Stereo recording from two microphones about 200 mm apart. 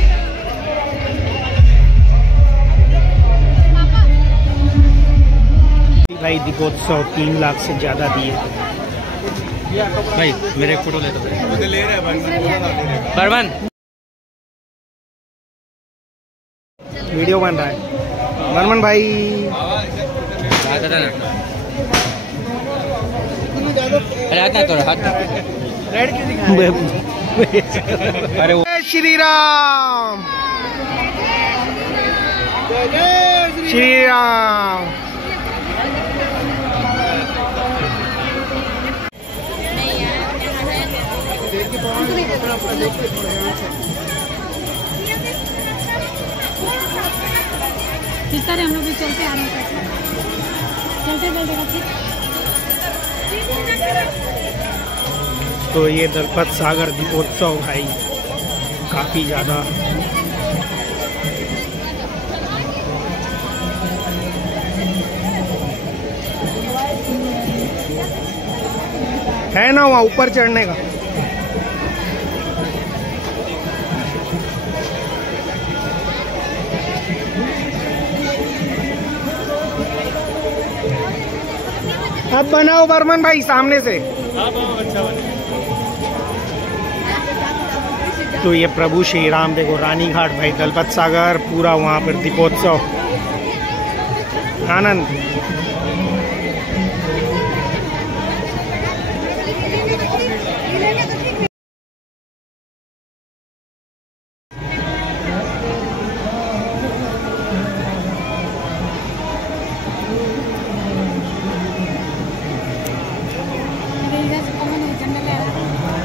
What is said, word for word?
भाई दीपोत्सव तीन लाख से ज्यादा दिए। भाई मेरे एक फोटो ले दो। ले रहे हैं बर्मन, वीडियो बन रहा है। बर्मन भाई अरे श्री राम, श्री राम। इस तरह हम लोग भी चलते आ रहे हैं, चलते चलते। तो ये दलपत सागर दीपोत्सव भाई काफी ज्यादा है ना, वहाँ ऊपर चढ़ने का। अब बनाओ बर्मन भाई सामने से। अच्छा बना। तो ये प्रभु श्री राम देखो, रानी घाट भाई दलपत सागर पूरा वहाँ पर दीपोत्सव आनंद।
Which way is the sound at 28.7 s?
5° right (ahead or behind).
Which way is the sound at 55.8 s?
5° left (ahead or behind).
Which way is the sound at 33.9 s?
5° right (ahead or behind).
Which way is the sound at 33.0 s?
50° right (ahead or behind).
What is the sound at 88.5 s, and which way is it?
A man's voice, 5° left (ahead or behind).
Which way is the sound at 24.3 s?
30° left (ahead or behind).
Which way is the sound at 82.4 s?
20° left (ahead or behind).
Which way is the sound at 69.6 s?
10° left (ahead or behind).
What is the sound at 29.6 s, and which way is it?
Speech, 15° left (ahead or behind).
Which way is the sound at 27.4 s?
5° left (ahead or behind).